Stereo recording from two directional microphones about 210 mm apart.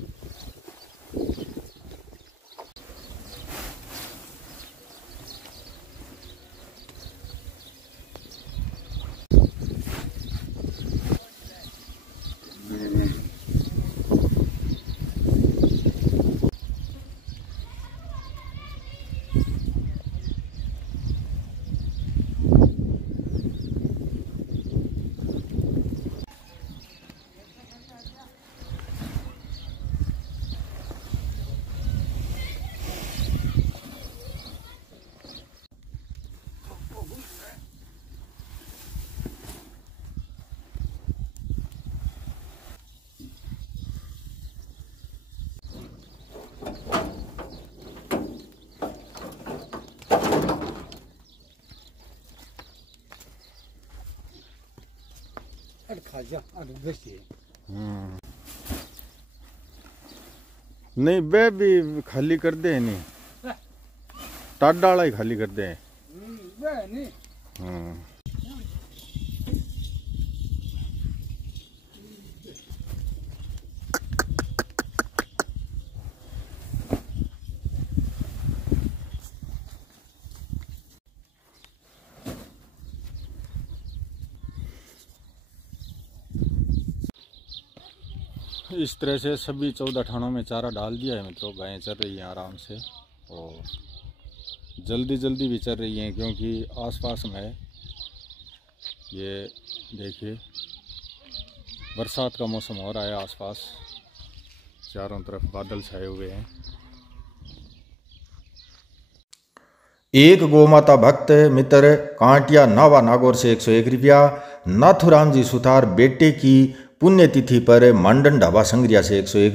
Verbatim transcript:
खाजा नहीं बे भी खाली कर दे नहीं टाडाला ही खाली कर दे हाँ इस तरह से सभी चौदह थानों में चारा डाल दिया है मित्रों। गायें चल रही हैं आराम से और जल्दी जल्दी भी चल रही हैं क्योंकि आसपास में है। ये देखिए बरसात का मौसम हो रहा है, आसपास चारों तरफ बादल छाए हुए हैं। एक गोमाता भक्त मित्र कांटिया नावा नागौर से एक सौ एक रुपया। नाथुराम जी सुथार बेटे की पुण्यतिथि पर मंडन ढाबा संग्रिया से एक सौ एक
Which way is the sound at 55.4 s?
30° right (ahead or behind).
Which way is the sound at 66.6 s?
Centre (ahead or behind).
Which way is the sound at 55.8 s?
40° right (ahead or behind).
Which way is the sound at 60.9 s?
5° right (ahead or behind).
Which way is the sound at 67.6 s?
5° right (ahead or behind).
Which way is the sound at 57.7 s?
15° right (ahead or behind).